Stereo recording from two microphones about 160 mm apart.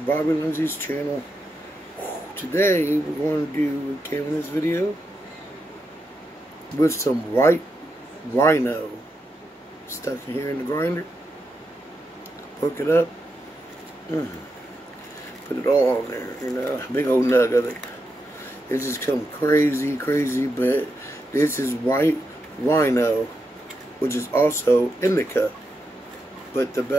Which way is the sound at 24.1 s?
15° left (ahead or behind).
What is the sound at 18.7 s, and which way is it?
Speech, 15° left (ahead or behind).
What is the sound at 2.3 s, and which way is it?
Speech, 15° left (ahead or behind).